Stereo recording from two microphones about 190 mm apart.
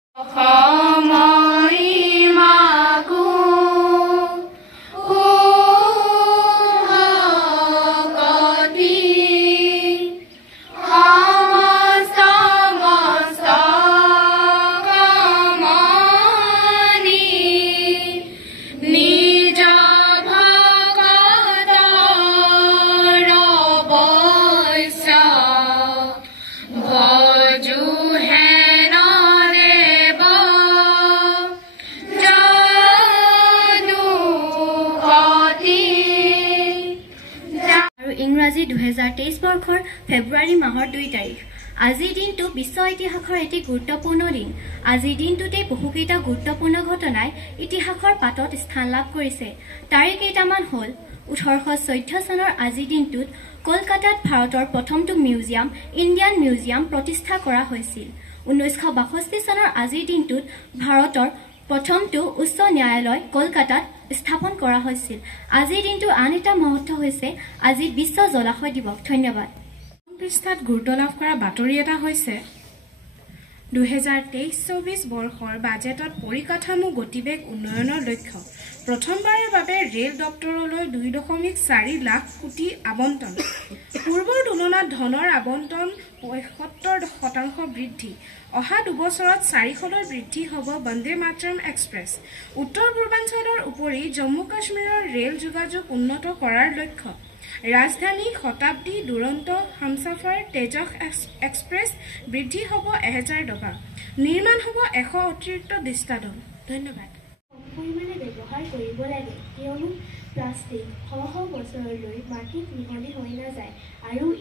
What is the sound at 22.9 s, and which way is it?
Child singing, 35° right (ahead or behind).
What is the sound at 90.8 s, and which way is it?
Speech, 70° right (ahead or behind).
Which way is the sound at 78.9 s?
60° right (ahead or behind).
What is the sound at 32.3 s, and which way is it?
Female singing, 65° right (ahead or behind).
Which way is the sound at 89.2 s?
70° right (ahead or behind).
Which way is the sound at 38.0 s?
60° right (ahead or behind).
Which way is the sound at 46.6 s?
65° right (ahead or behind).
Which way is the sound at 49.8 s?
70° right (ahead or behind).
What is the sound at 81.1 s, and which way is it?
A woman's voice, 60° right (ahead or behind).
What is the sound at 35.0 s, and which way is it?
Mantra, 20° right (ahead or behind).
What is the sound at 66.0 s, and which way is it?
A woman's voice, 60° right (ahead or behind).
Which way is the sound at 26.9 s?
65° right (ahead or behind).